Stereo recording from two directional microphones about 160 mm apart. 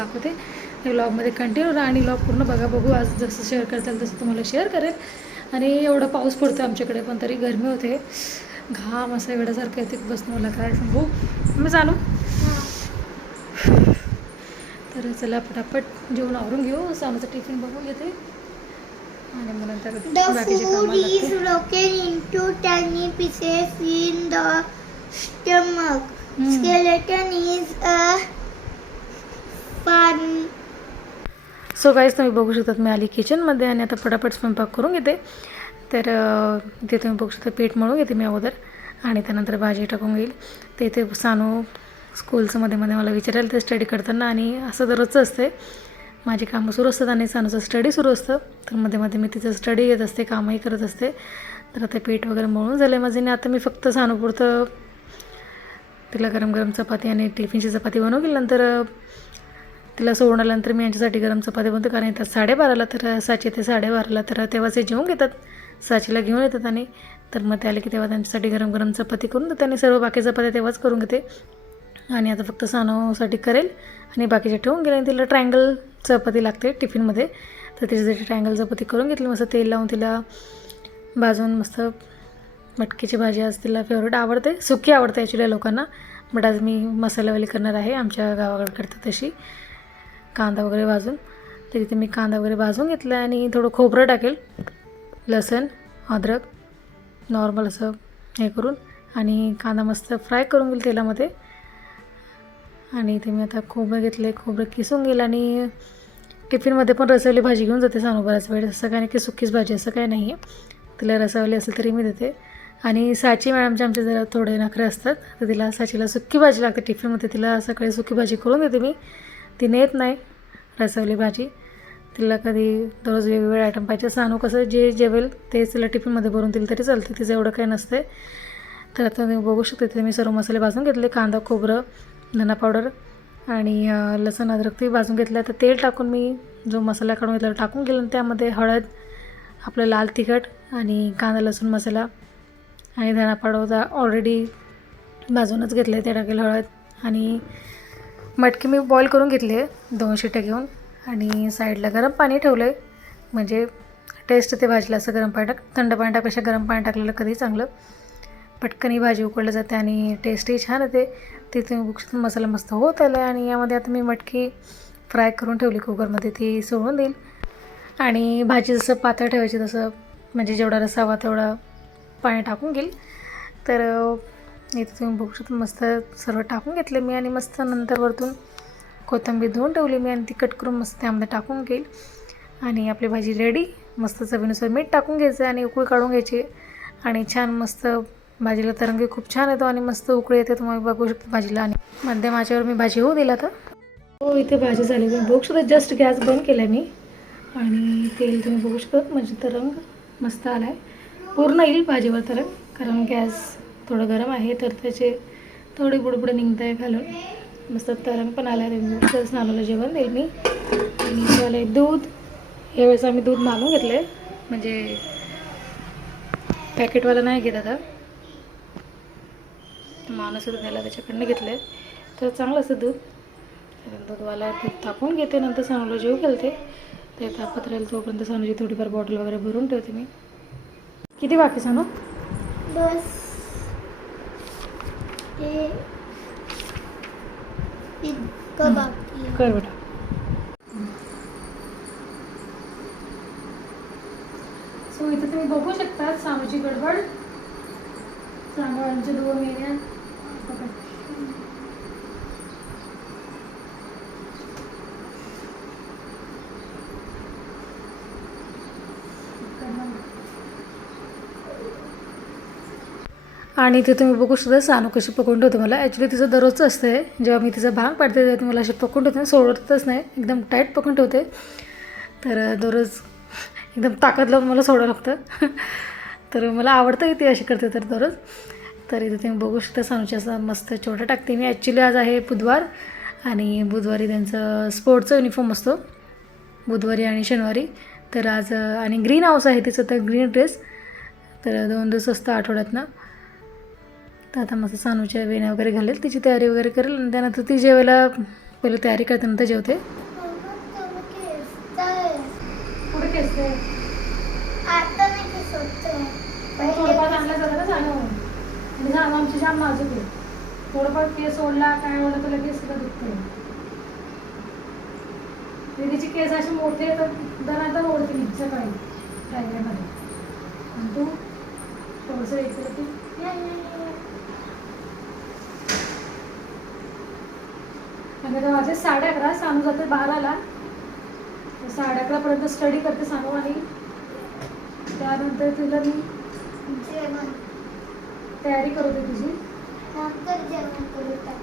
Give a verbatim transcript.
दाखवते या व्लॉगमध्ये कंटिन्यू राहा आणि व्लॉग पूर्ण बघा. बघू आज जसं शेअर करताल तसं तुम्हाला शेअर करेल. आणि एवढा पाऊस पडतो आमच्याकडे पण तरी गरमी होते, घाम असं एवढ्यासारखं येते बसणं मला काय सांगू. मी चालू तर चला पटापट जेवण आवरून घेऊ, सामाचा टिफिन बघू येते आणि मग नंतर बाकीचे कामं लागते. broken into tiny pieces in the stomach. hmm. Skeleton is a fun. So guys तुम्ही बघू शकतात मी आली किचनमध्ये आणि आता पटापट स्वयंपाक करून घेते. तर इथे तुम्ही बघू शकता पीठ मळून घेते मी अगोदर आणि त्यानंतर भाजी टाकून घेईल. ते इथे सानू स्कूलचं मध्ये मध्ये मला विचारायला ते स्टडी करताना आणि असं दररोजचं असते, माझी कामं सुरू असतात आणि सानूचं स्टडी सुरू असतं. तर मध्ये मध्ये मी तिचं स्टडी येत असते, कामही करत असते. तर आता पीठ वगैरे मळून झालं आहे माझे. आता मी फक्त सानूपुरतं तिला गरम गरम चपाती आणि टिफिनची चपाती बनवली. नंतर तिला सोडून आल्यानंतर मी यांच्यासाठी गरम चपाती बनवते, कारण येतात साडेबाराला. तर साची ते साडेबाराला तर तेव्हाच हे जेवून घेतात, साचीला घेऊन येतात आणि तर मग ते आले की तेव्हा त्यांच्यासाठी गरम गरम चपाती करून देते आणि सर्व बाकी चपात्या तेव्हाच करून घेते. आणि आता फक्त सानूसाठी करेल आणि बाकीचे ठेवून गेले. आणि तिला ट्रायंगल चपाती लागते टिफिनमध्ये, तर त्याच्यासाठी ट्रायंगल चपाती करून घेतली. मस्त तेल लावून तिला भाजून मस्त. मटकीची भाजी आज तिला फेवरेट आवडते, सुकी आवडते ॲक्च्युली लोकांना, बट आज मी मसाल्यावाली करणार आहे, आमच्या गावाकडे करतात तशी कांदा वगैरे भाजून. तर इथे मी कांदा वगैरे भाजून घेतला आणि थोडं खोबरं टाकेल, लसूण अद्रक नॉर्मल असं हे करून आणि कांदा मस्त फ्राय करून घेईल तेलामध्ये. आणि इथे मी आता खोबरं घेतले, खोबरं किसून गेलं आणि टिफिनमध्ये पण रसावाली भाजी घेऊन जाते सानू बराच वेळ. असं काय नाही की सुकीच भाजी असं काय नाही आहे, तिला रसावाली असेल तरी मी देते. आणि साची मॅडमचे आमचे जरा थोडे नखरे असतात, तर तिला साचीला सुकी भाजी लागते टिफिनमध्ये. तिला सकाळी सुकी भाजी करून देते मी, तिने येत नाही रसावली भाजी. तिला कधी दररोज वेगवेगळे आयटम पाहिजे. सानू कसं जे जेवेल तेच तिला टिफिनमध्ये भरून दिलं तरी चालते, तिचं एवढं काही नसते. तर आता तुम्ही बघू शकता तिथे मी सर्व मसाले भाजून घेतले, कांदा खोबरं धना पावडर आणि लसूण अद्रक ते भाजून घेतलं. आता तेल टाकून मी जो मसाला काढून घेतला टाकून गेलं, त्यामध्ये हळद, आपलं लाल तिखट आणि कांदा लसूण मसाला आणि धना पावडर ऑलरेडी भाजूनच घेतलं आहे ते टाकेल. हळद आणि मटकी मी बॉईल करून घेतली आहे दोन शिट्ट्या घेऊन आणि साईडला गरम पाणी ठेवलं आहे, म्हणजे टेस्ट ते भाजीला असं गरम पाणी टाक थंड पाणी टाकपेक्षा गरम पाणी टाकलेलं कधी चांगलं, पटकन ही भाजी उकळली जाते आणि टेस्टही छान येते. तिथे मसाला मस्त होत आला आणि यामध्ये आता मी मटकी फ्राय करून ठेवली कुकरमध्ये, ती सोडून देईल. आणि भाजी जसं पातळ ठेवायची तसं, म्हणजे जेवढा रस्सा हवा तेवढा पाणी टाकून घेईल. तर इथे तुम्ही बघू शकता मस्त सर्व टाकून घेतले मी आणि मस्त नंतर वरतून कोथिंबीर धुवून ठेवली मी आणि ती कट करून मस्त त्यामध्ये टाकून घेईल. आणि आपली भाजी रेडी. मस्त चवीनुसार मीठ टाकून घ्यायचं आणि उकळी काढून घ्यायची आणि छान मस्त भाजीला तरंगी खूप छान येतो आणि मस्त उकळी येते. तुम्ही बघू शकता भाजीला आणि मध्यम आचेवर मी भाजी होऊ दिला तर हो इथे भाजी झाली. तुम्ही बघू शकता जस्ट गॅस बंद केला मी आणि तेल तुम्ही बघू शकता म्हणजे तरंग मस्त आला आहे. पूर्ण येईल भाजीवर तरंग कारण गॅस थोडं गरम आहे तर त्याचे थोडे बुडबुडे निघत आहे घालून. मस्त तरंग पण आला आहे. तुम्ही बघू नानूला जेवण देईल मी. आणि त्याला दूध यावेळेस आम्ही दूध मागून घेतलं आहे म्हणजे पॅकेटवाला नाही घेत आता माणूस होतं त्याला त्याच्याकडनं घेतलं आहे तर चांगलं असतं दूध. दूधवाला दूध तापवून घेते नंतर सानूला जेव घालते. ते तापत राहील तोपर्यंत सानूची थोडीफार बॉटल वगैरे भरून ठेवते मी. किती बाकी सानू? बस कर बेटा. सो इथे तुम्ही बघू शकता सानूची गडबड. सानू आमच्या दोन महिन्यात आणि ते तुम्ही बघू शकता सानू कशी पकडून ठेवते मला. ॲक्च्युली तिचं दररोजचं असतं जेव्हा मी तिचं भांग पाडते तेव्हा ती मला अशी पकडून ठेवते सोडतच नाही एकदम टाईट पकडून ठेवते. तर दररोज एकदम ताकद लावून मला सोडावं लागतं तर मला आवडतं की ती अशी करते तर दररोज. तर इथे तुम्ही बघू शकता सानूची असं मस्त छोटं टाकते मी. ॲक्च्युली आज आहे बुधवार आणि बुधवारी त्यांचं स्पोर्टचा युनिफॉर्म असतो बुधवारी आणि शनिवारी. तर आज आणि ग्रीन हाऊस आहे तिचं तर ग्रीन ड्रेस तर दोन दिवस असतं आठवड्यातनं. तर आता मस्त सानूच्या वेण्या वगैरे घालेल तिची तयारी वगैरे करेल आणि त्यानंतर ती जेवायला पहिले तयारी करते नंतर जेवते. थोडंफार चांगलं जातं ना सानू म्हणजे सानू आमची जाम नाजूक आहे. थोडंफार केस सोडला काय ओढलं तुला केस सुद्धा दुखते. तिचे केस असे मोठे तर दनादन ओढते मी सकाळी टायगरमध्ये. आणि तू थोडंसं एक तू आणि आता वाजले साडे अकरा. सानू जाते बाराला तर साडे अकरापर्यंत स्टडी करते सानू आणि त्यानंतर तिला मी तयारी करते तुझी.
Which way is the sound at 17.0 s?
10° right (ahead or behind).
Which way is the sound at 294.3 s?
15° left (ahead or behind).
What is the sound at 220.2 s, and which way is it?
A child's voice, 5° left (ahead or behind).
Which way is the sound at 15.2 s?
5° left (ahead or behind).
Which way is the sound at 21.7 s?
20° left (ahead or behind).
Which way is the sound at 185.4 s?
10° left (ahead or behind).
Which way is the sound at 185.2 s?
10° right (ahead or behind).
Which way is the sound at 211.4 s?
10° left (ahead or behind).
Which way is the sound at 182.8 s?
5° left (ahead or behind).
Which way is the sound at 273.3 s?
5° left (ahead or behind).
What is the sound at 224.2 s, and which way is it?
A child's voice, 10° left (ahead or behind).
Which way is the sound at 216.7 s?
Centre (ahead or behind).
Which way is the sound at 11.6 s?
Centre (ahead or behind).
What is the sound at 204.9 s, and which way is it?
Speech, 5° left (ahead or behind).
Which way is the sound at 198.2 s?
10° left (ahead or behind).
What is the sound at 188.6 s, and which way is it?
A woman's voice, 10° left (ahead or behind).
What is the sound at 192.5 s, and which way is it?
A woman's voice, 10° left (ahead or behind).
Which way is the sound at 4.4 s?
Centre (ahead or behind).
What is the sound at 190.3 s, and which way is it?
Speech, 10° right (ahead or behind).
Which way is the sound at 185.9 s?
Centre (ahead or behind).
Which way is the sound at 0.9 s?
5° left (ahead or behind).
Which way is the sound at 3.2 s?
Centre (ahead or behind).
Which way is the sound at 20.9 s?
35° left (ahead or behind).